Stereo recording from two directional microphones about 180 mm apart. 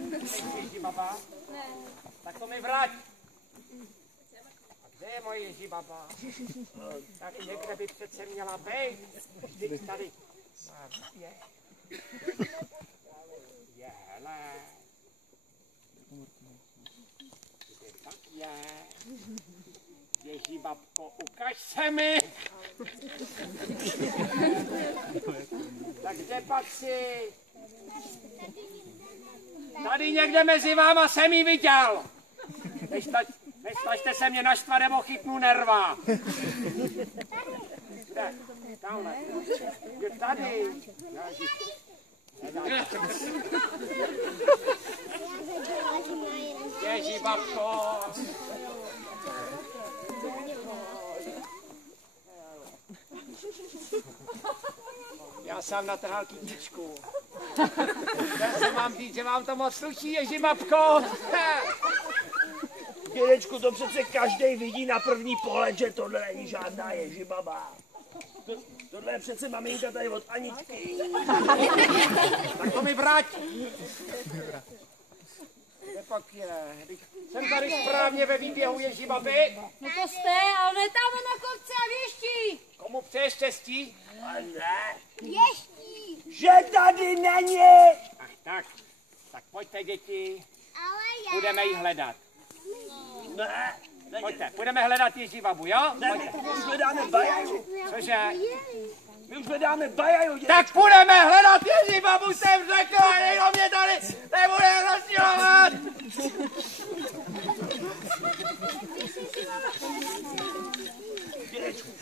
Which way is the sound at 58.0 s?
5° left (ahead or behind).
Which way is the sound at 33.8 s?
10° right (ahead or behind).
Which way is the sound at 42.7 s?
60° right (ahead or behind).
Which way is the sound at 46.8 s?
5° right (ahead or behind).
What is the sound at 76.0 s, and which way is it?
Speech, 20° right (ahead or behind).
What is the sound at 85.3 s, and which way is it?
Children playing, 55° left (ahead or behind).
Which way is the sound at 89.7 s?
10° right (ahead or behind).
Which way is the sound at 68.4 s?
20° right (ahead or behind).